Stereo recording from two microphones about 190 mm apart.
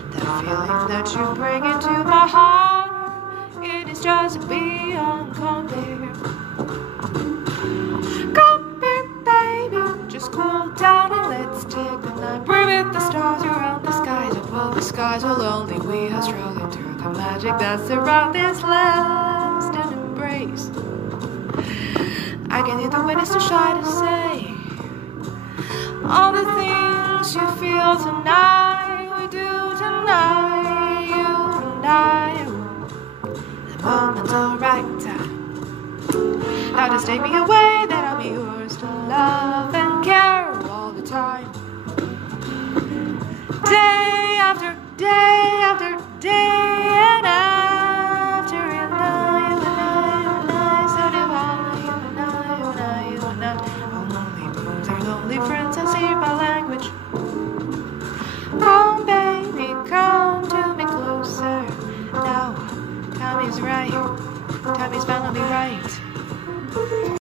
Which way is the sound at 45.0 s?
5° left (ahead or behind).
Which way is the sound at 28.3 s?
5° left (ahead or behind).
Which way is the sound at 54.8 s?
35° right (ahead or behind).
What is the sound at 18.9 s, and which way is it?
Music, 30° right (ahead or behind).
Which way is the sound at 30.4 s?
30° right (ahead or behind).